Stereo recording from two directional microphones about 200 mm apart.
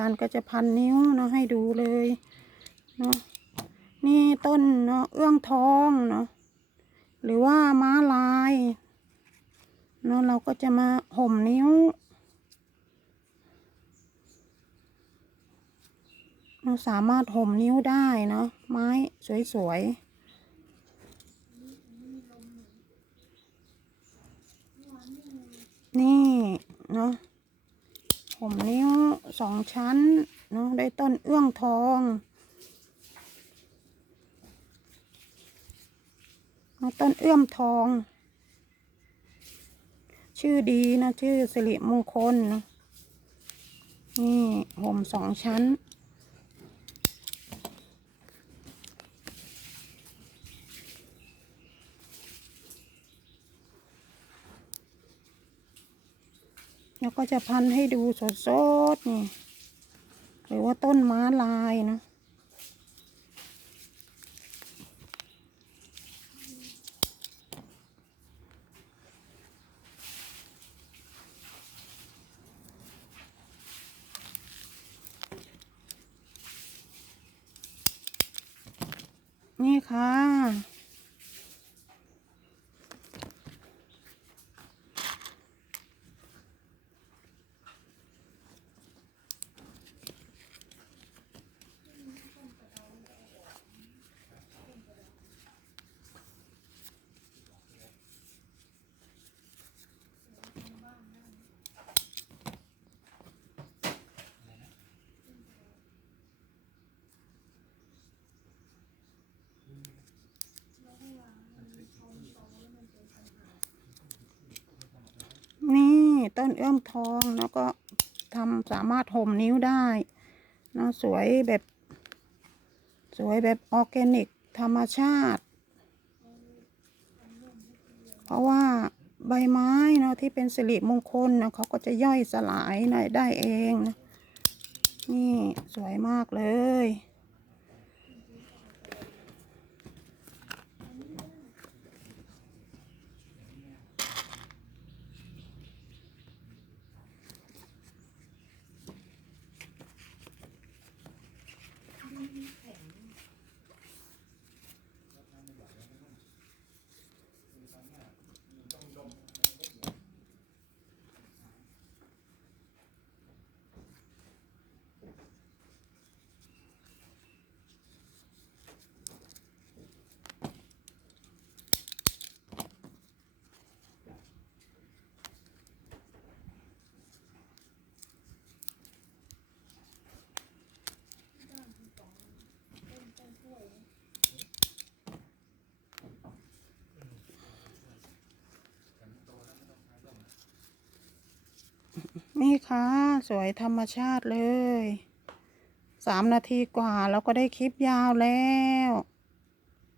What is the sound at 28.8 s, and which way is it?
Speech, 15° right (ahead or behind).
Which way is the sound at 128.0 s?
10° right (ahead or behind).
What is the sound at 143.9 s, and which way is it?
Crushing, 25° right (ahead or behind).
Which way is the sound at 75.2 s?
10° right (ahead or behind).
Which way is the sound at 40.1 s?
15° right (ahead or behind).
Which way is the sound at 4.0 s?
20° right (ahead or behind).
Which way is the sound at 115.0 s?
10° right (ahead or behind).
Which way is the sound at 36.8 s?
15° right (ahead or behind).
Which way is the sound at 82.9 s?
15° right (ahead or behind).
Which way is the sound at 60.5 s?
15° right (ahead or behind).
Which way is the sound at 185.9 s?
15° right (ahead or behind).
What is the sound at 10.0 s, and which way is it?
A woman's voice, 20° right (ahead or behind).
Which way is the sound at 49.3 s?
10° right (ahead or behind).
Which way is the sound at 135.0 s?
10° right (ahead or behind).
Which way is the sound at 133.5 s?
15° right (ahead or behind).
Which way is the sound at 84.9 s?
25° right (ahead or behind).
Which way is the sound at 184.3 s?
5° right (ahead or behind).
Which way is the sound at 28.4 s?
10° right (ahead or behind).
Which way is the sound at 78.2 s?
10° right (ahead or behind).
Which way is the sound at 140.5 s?
10° right (ahead or behind).